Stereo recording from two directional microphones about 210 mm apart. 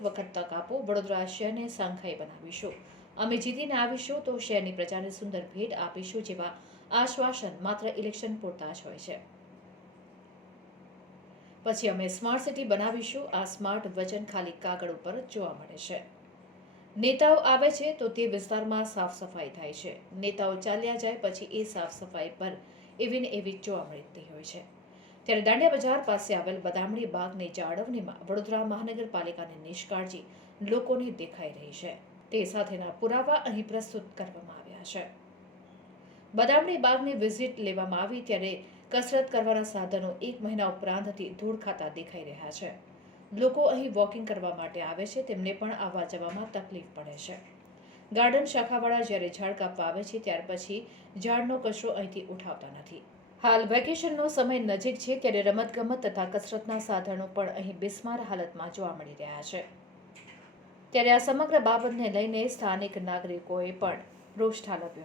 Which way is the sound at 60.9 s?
25° right (ahead or behind).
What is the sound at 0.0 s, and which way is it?
A woman's voice, 25° right (ahead or behind).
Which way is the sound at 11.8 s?
25° right (ahead or behind).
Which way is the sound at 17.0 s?
25° right (ahead or behind).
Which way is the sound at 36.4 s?
25° right (ahead or behind).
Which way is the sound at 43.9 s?
30° right (ahead or behind).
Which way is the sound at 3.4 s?
25° right (ahead or behind).